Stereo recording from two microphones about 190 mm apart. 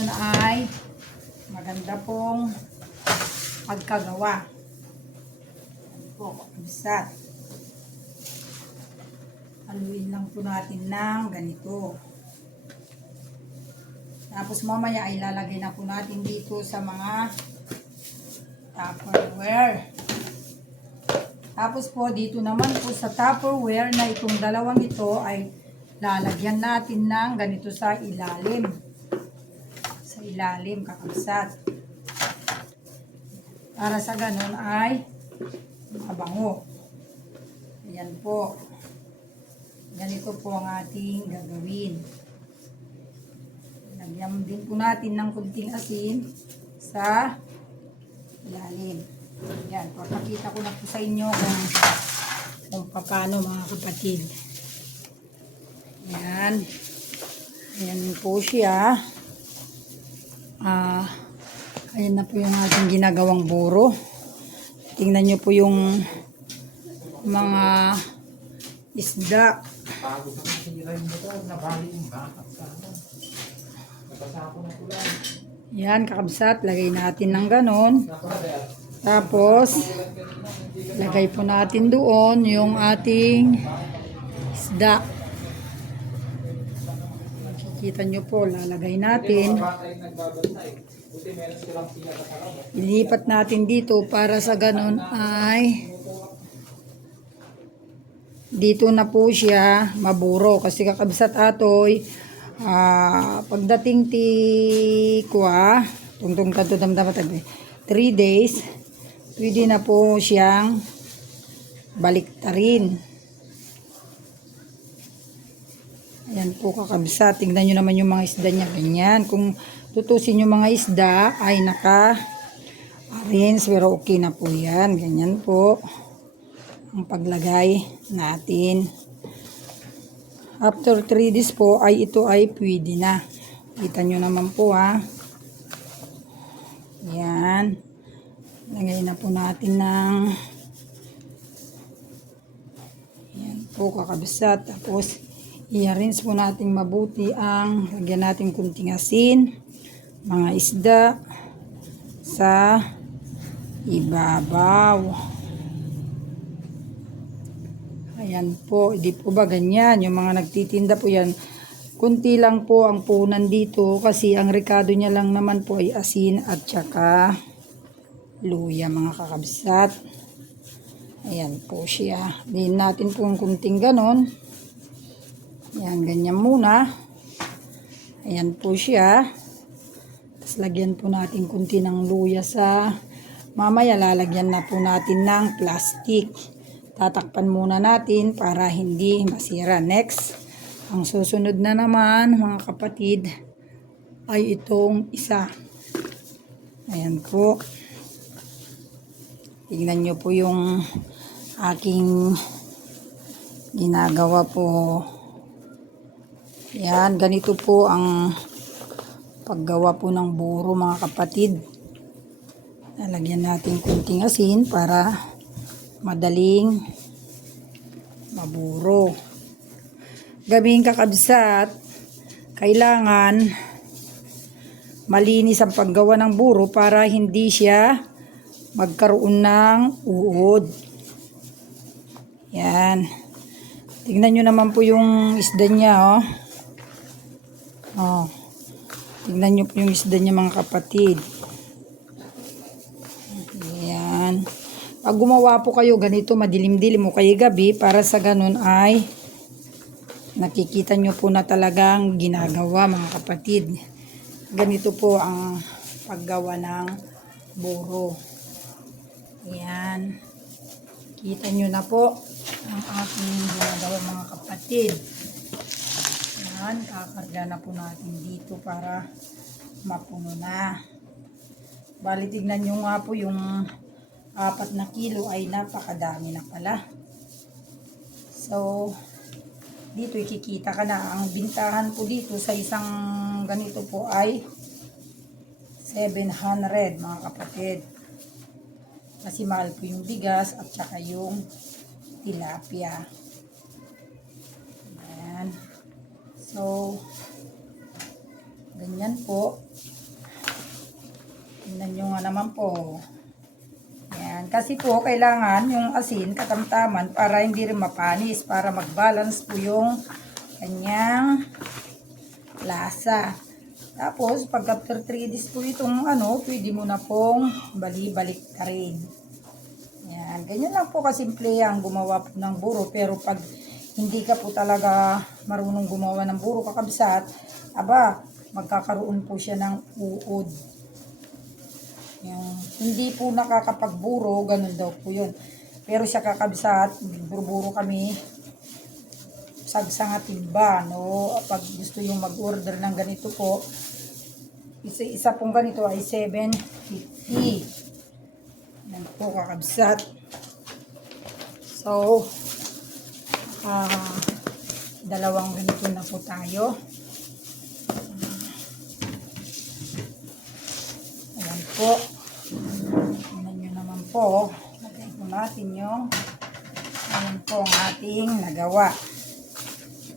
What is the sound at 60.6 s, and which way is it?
Speech, 55° right (ahead or behind).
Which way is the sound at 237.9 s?
45° right (ahead or behind).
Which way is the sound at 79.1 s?
50° right (ahead or behind).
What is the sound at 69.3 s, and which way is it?
Speech, 65° right (ahead or behind).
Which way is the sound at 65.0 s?
60° right (ahead or behind).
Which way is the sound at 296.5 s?
20° right (ahead or behind).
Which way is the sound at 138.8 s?
40° right (ahead or behind).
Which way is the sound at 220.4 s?
55° right (ahead or behind).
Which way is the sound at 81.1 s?
45° right (ahead or behind).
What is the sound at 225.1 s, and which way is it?
A woman's voice, 60° right (ahead or behind).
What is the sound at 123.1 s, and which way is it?
Speech, 40° right (ahead or behind).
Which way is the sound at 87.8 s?
60° right (ahead or behind).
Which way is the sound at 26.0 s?
Centre (ahead or behind).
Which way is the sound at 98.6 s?
45° right (ahead or behind).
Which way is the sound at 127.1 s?
40° right (ahead or behind).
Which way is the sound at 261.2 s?
45° right (ahead or behind).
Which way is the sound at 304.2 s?
5° right (ahead or behind).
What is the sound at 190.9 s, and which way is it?
Speech, 45° right (ahead or behind).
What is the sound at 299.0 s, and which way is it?
Speech, 20° right (ahead or behind).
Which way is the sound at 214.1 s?
25° right (ahead or behind).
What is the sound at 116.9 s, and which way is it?
Speech, 50° right (ahead or behind).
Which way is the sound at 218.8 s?
70° right (ahead or behind).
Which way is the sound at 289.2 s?
25° right (ahead or behind).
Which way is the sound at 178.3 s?
40° right (ahead or behind).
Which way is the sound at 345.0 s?
10° right (ahead or behind).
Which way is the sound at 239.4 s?
45° right (ahead or behind).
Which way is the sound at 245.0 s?
40° right (ahead or behind).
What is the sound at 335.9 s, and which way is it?
A woman's voice, 10° right (ahead or behind).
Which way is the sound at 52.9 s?
30° left (ahead or behind).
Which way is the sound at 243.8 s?
35° right (ahead or behind).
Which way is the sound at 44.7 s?
5° right (ahead or behind).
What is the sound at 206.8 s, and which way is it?
Speech, 25° right (ahead or behind).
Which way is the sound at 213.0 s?
45° right (ahead or behind).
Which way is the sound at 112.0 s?
50° right (ahead or behind).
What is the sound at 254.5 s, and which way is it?
Speech, 40° right (ahead or behind).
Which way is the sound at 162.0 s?
50° right (ahead or behind).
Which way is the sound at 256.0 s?
Centre (ahead or behind).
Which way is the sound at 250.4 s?
50° right (ahead or behind).